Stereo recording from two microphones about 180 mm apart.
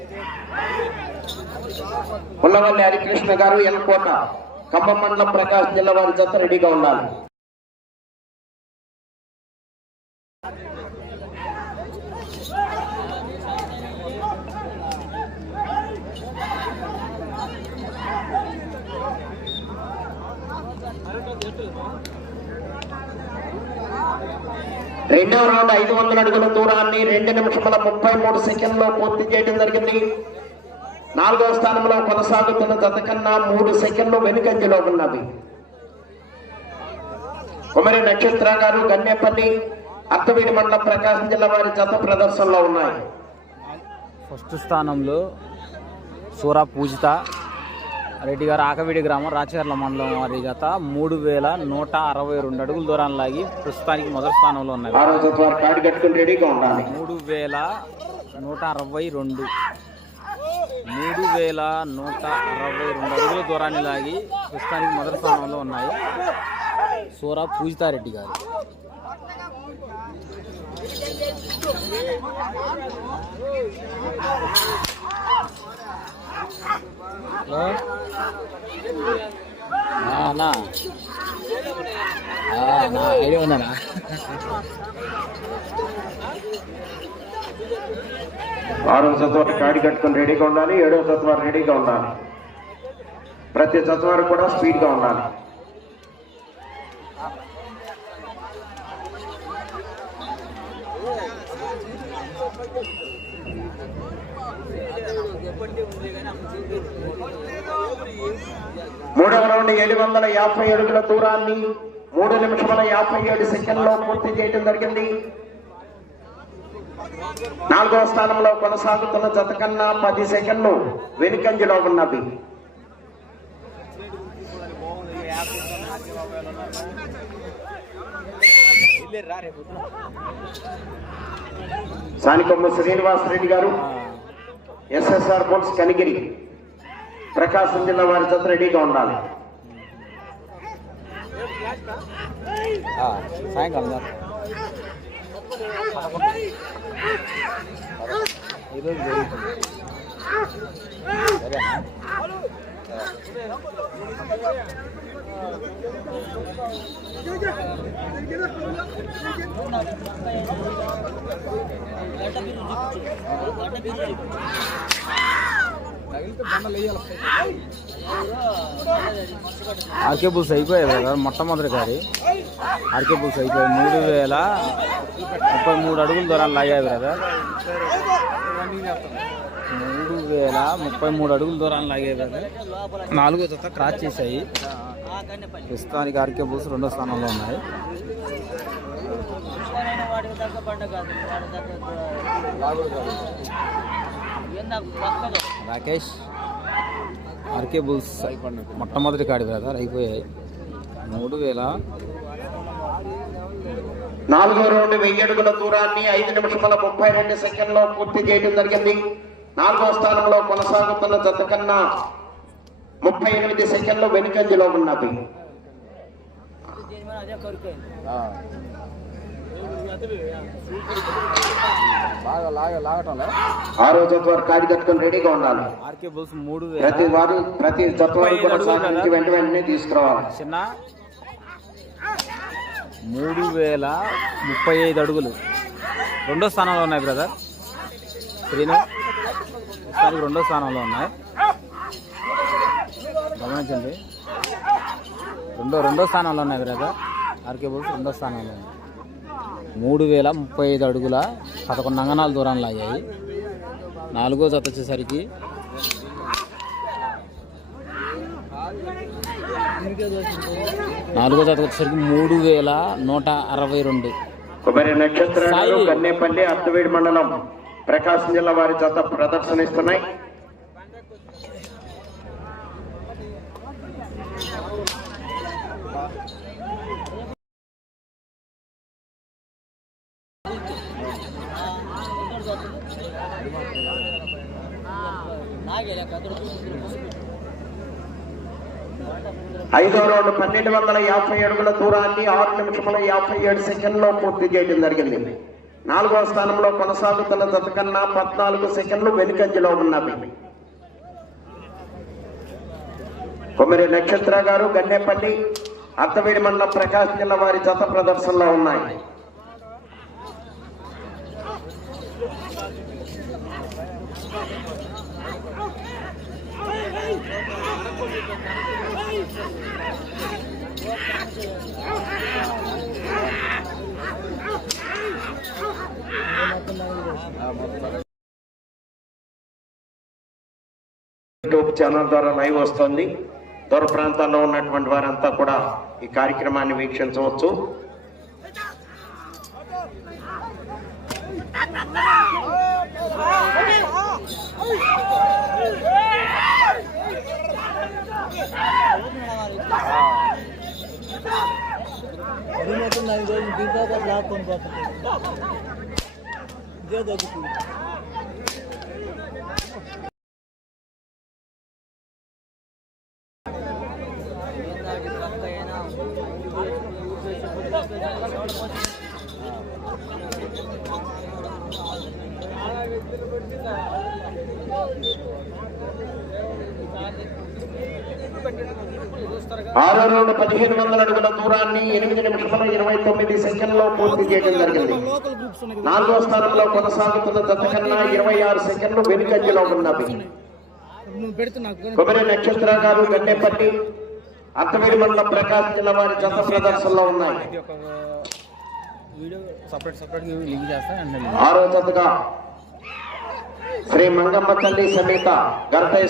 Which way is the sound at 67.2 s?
30° left (ahead or behind).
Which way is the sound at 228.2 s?
10° right (ahead or behind).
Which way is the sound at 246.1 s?
15° left (ahead or behind).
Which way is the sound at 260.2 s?
10° right (ahead or behind).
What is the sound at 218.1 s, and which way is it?
A man's voice, 25° right (ahead or behind).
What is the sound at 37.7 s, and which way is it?
A man's voice, 25° right (ahead or behind).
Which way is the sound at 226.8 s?
25° right (ahead or behind).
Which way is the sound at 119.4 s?
15° left (ahead or behind).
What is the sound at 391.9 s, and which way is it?
A man's voice, 25° right (ahead or behind).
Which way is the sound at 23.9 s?
20° right (ahead or behind).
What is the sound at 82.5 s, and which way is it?
Speech, 30° left (ahead or behind).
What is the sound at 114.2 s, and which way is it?
A man's voice, 15° left (ahead or behind).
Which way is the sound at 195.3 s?
25° right (ahead or behind).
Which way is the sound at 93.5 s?
15° left (ahead or behind).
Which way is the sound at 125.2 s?
10° right (ahead or behind).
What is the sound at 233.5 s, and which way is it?
Speech, 5° left (ahead or behind).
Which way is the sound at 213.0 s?
25° right (ahead or behind).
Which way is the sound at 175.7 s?
5° right (ahead or behind).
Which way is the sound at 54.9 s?
30° right (ahead or behind).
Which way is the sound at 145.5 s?
Centre (ahead or behind).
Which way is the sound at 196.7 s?
25° right (ahead or behind).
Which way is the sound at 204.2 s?
25° right (ahead or behind).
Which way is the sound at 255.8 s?
10° right (ahead or behind).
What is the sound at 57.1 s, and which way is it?
A man's voice, centre (ahead or behind).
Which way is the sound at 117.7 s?
15° left (ahead or behind).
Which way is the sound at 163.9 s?
10° right (ahead or behind).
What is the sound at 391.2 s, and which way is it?
Speech, 50° right (ahead or behind).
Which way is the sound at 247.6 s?
15° left (ahead or behind).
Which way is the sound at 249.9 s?
35° left (ahead or behind).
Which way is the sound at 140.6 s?
Centre (ahead or behind).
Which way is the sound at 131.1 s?
Centre (ahead or behind).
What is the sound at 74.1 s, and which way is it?
Speech, 10° right (ahead or behind).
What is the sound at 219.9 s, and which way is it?
A man's voice, 30° right (ahead or behind).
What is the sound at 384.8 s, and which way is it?
Speech, 45° right (ahead or behind).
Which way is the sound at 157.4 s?
15° right (ahead or behind).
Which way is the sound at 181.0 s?
25° right (ahead or behind).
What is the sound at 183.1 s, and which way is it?
Speech, 70° right (ahead or behind).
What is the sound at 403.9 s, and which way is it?
A man's voice, 25° right (ahead or behind).